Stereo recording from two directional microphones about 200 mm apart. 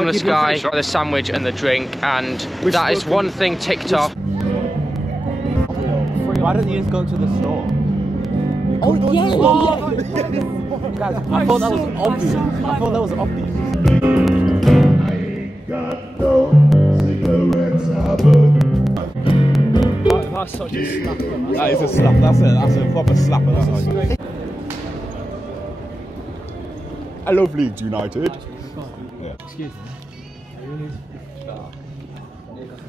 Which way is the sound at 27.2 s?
10° left (ahead or behind).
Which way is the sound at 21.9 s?
15° left (ahead or behind).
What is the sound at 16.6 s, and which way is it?
Music, centre (ahead or behind).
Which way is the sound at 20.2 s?
10° left (ahead or behind).